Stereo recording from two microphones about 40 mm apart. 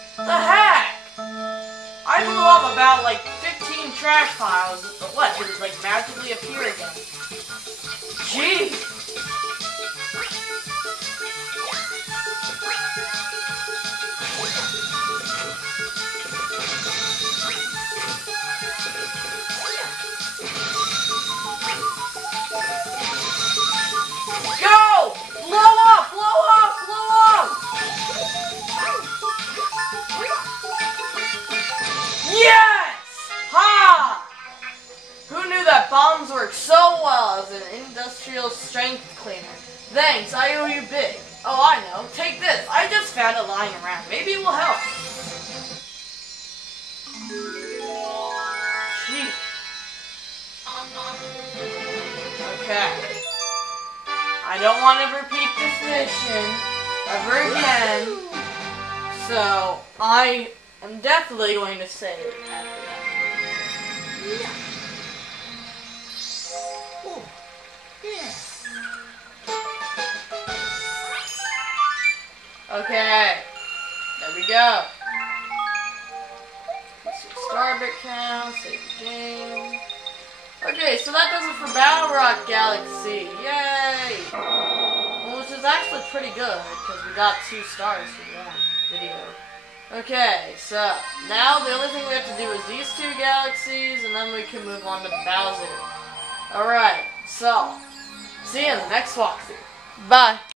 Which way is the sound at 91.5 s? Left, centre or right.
Right.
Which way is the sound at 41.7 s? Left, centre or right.
Centre.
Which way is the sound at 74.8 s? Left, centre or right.
Centre.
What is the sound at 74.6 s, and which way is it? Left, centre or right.
Speech, right.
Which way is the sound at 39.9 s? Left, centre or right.
Centre.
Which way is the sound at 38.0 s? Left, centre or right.
Centre.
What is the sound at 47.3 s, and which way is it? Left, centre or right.
Music, centre.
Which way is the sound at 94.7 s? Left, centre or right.
Centre.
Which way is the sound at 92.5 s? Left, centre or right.
Right.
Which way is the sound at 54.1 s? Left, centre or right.
Centre.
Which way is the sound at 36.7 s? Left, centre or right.
Centre.